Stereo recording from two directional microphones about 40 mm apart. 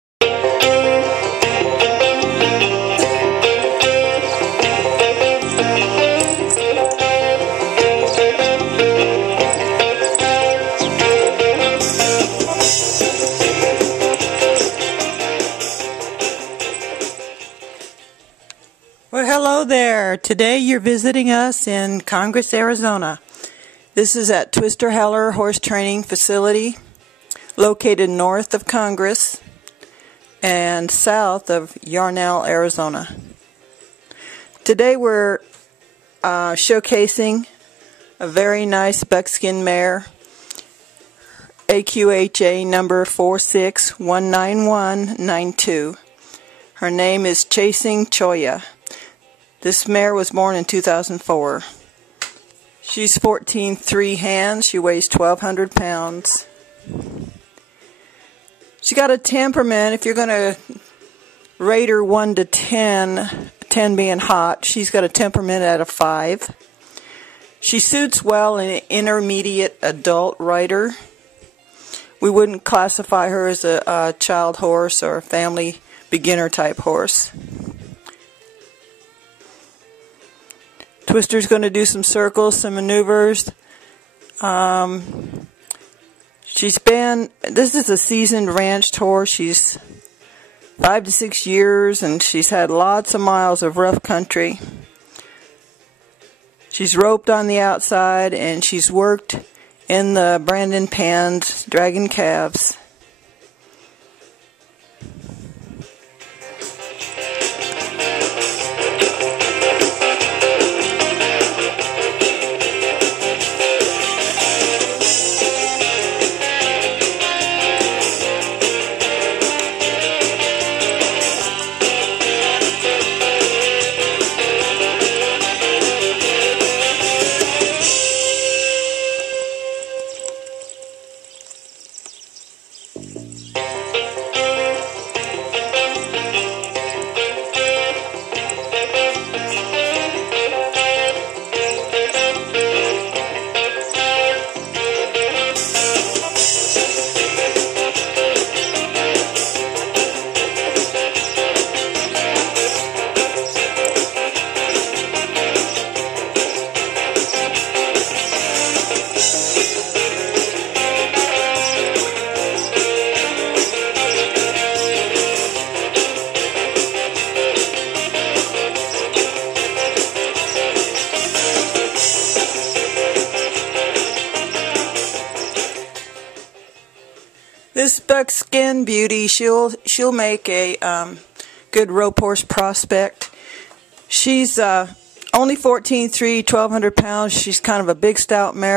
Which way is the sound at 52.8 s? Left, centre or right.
Left.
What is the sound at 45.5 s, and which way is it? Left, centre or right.
Speech, left.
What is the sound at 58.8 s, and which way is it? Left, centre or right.
Speech, left.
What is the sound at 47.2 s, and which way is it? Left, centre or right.
Speech, left.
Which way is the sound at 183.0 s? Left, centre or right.
Left.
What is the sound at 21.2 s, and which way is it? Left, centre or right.
Speech, centre.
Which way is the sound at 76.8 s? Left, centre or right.
Left.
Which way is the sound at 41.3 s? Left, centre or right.
Left.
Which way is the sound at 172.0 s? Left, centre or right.
Right.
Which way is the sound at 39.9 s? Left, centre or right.
Left.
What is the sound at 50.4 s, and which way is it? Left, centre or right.
Speech, centre.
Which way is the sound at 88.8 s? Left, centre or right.
Left.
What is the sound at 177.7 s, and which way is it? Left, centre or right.
Speech, left.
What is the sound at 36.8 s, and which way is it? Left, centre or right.
Speech, left.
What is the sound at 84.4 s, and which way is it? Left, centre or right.
Speech, left.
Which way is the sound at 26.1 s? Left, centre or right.
Left.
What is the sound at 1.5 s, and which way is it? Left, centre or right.
Music, right.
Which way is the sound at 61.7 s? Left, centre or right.
Left.